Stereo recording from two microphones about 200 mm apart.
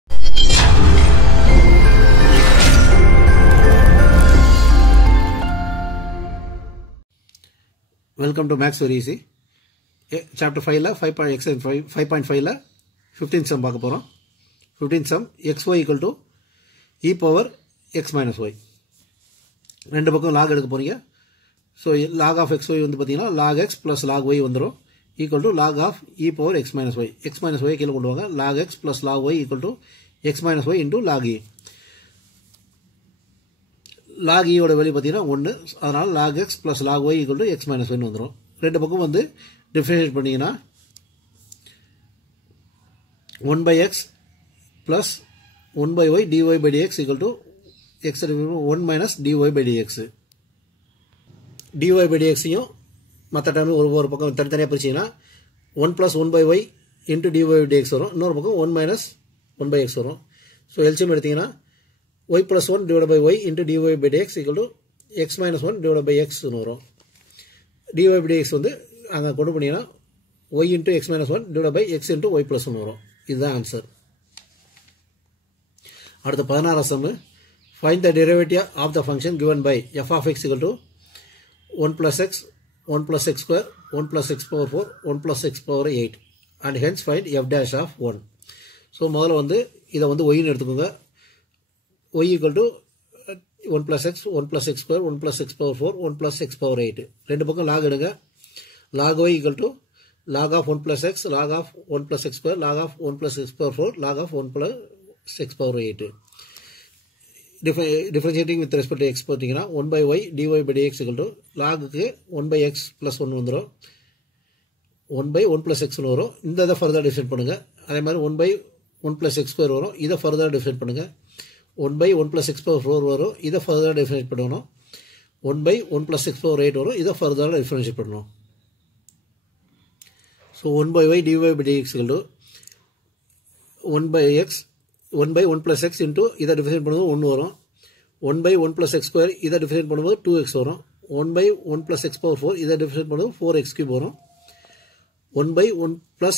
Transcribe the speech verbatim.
Welcome to Maths Very Easy. Chapter five la five point five five point five la fifteenth sum paaka porom. fifteenth sum xy equal to e power x minus y. ரெண்டு பக்கம் log எடுக்க போறீங்க. So log of xy வந்து பாத்தீங்கன்னா log x plus log y வந்துரும் equal to log of e power x minus y. x minus y கீழ கொண்டு வாங்க. log x plus log y equal to x minus y into log e. log e ஓட value பாத்தீங்கன்னா one, அதனால log x plus log y equal to x minus y ன்னு வந்துரும். ரெண்டு பக்கம் வந்து டிஃபரன்ஷியேட் பண்ணீங்கன்னா one by x plus one by y dy by dx equal to x one minus dy by dx. dy by dx யும் மத்த term ஒரு ஒரு பக்கம் தனித்தனியா பிரிச்சீங்கன்னா one plus one by y into dy by dx வரும். இன்னொரு பக்கம் one minus one by x வரும். சோ எல்சிஎம் எடுத்தீங்கன்னா y plus one divided by y into dy by dx equal to x minus one divided by x ன்னு வரும். dy by dx வந்து அங்க கொண்டு போனீங்கன்னா y into x minus one divided by x into y plus one வரும். இதுதான் answer. அடுத்து பதினாறாம் some. Find the derivative of the function given by f of x equal to one plus x, one plus x square, one plus x power four, one plus x power eight and hence find f dash of one. So முதல்ல வந்து இத வந்து y ன்னு எடுத்துக்கோங்க. y equal to one plus x, one plus x square, one plus x power four, one plus x power eight. ரெண்டு பக்கம் log எடுங்க. log y equal to log of one plus x, log of one plus x square, log of one plus x power four, log of one plus x power eight. Differentiating with respect to x போட்டீங்கன்னா one by y dy by dx equal to log க்கு one by x plus one வந்துரும். one by one plus x ன்னு வரும். இந்த இத further differentiate பண்ணுங்க. அதே மாதிரி one by one plus x square வரும். இத ஃபர்தர் டிஃபரன்ஷியேட் பண்ணுங்க. one by one plus x power four வரும். இத ஃபர்தர் டிஃபரன்ஷியேட் பண்ணனும். one by one plus x power eight வரும். இத ஃபர்தர் டிஃபரன்ஷியேட் பண்ணனும். So one by y dy by dx equal to one by x, one by one plus x into இத differentiate பண்ணும்போது one வரும். one by one plus x square இத differentiate பண்ணும்போது two x வரும். one by one plus x power four இத differentiate பண்ணும்போது four x cube வரும். one by one plus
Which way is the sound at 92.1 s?
55° left (ahead or behind).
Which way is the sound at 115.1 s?
50° left (ahead or behind).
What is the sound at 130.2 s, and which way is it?
Speech, 50° left (ahead or behind).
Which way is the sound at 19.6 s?
55° left (ahead or behind).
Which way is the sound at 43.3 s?
55° left (ahead or behind).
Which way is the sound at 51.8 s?
45° left (ahead or behind).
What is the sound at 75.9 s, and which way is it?
Speech, 50° left (ahead or behind).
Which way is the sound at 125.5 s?
50° left (ahead or behind).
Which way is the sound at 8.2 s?
50° left (ahead or behind).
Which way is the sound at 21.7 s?
55° left (ahead or behind).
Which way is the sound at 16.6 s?
55° left (ahead or behind).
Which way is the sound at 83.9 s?
55° left (ahead or behind).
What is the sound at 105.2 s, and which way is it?
Speech, 55° left (ahead or behind).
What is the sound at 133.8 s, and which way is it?
Speech, 50° left (ahead or behind).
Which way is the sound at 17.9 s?
55° left (ahead or behind).